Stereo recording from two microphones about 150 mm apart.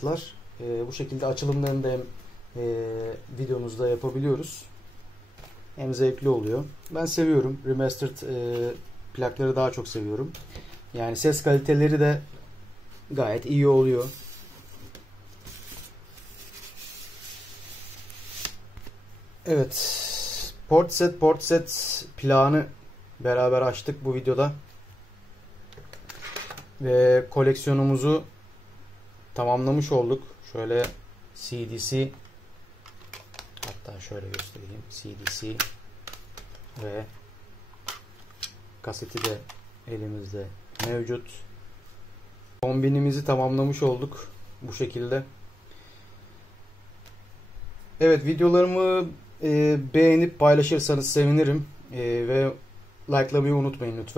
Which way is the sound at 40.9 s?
15° left (ahead or behind).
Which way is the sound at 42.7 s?
15° left (ahead or behind).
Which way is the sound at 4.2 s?
10° left (ahead or behind).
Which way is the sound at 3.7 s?
20° left (ahead or behind).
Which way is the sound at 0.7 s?
30° left (ahead or behind).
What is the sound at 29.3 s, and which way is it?
Speech, 10° left (ahead or behind).